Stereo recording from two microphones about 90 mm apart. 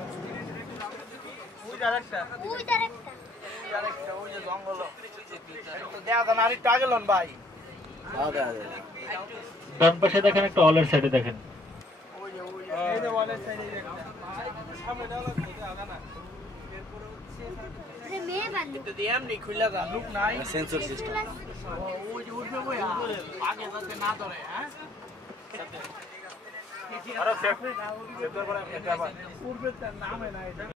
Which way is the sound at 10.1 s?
15° right (ahead or behind).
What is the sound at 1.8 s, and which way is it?
Speech, 5° left (ahead or behind).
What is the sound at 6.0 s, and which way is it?
Speech, 40° right (ahead or behind).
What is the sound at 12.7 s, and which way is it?
Speech, 15° left (ahead or behind).